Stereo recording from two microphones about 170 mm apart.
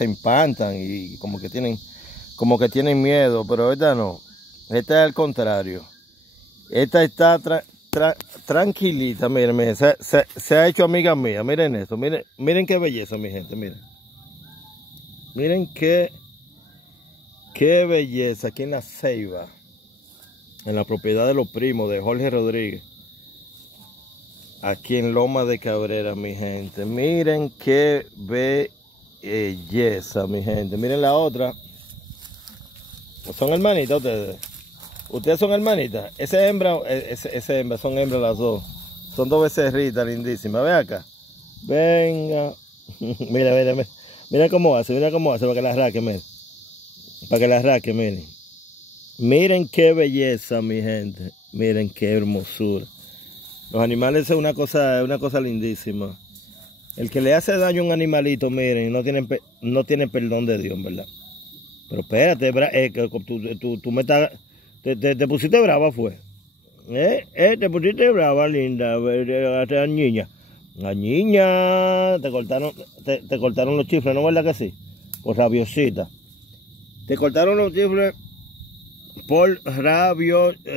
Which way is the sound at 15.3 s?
60° left (ahead or behind).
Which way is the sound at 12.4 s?
50° left (ahead or behind).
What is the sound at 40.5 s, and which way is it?
A man's voice, 30° left (ahead or behind).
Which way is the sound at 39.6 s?
35° left (ahead or behind).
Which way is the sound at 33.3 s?
40° left (ahead or behind).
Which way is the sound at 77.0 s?
85° left.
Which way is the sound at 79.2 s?
70° left (ahead or behind).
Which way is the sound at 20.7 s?
55° left (ahead or behind).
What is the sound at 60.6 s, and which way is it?
Speech, 50° left (ahead or behind).